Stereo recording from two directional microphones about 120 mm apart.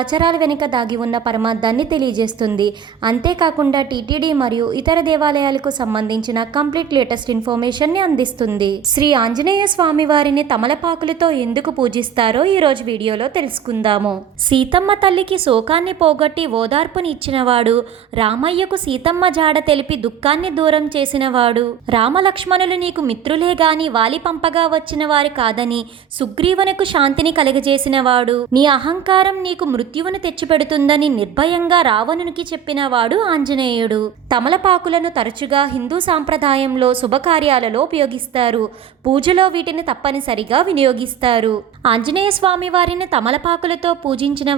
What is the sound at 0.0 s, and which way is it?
A woman's voice, 40° right (ahead or behind).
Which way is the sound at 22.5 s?
50° right (ahead or behind).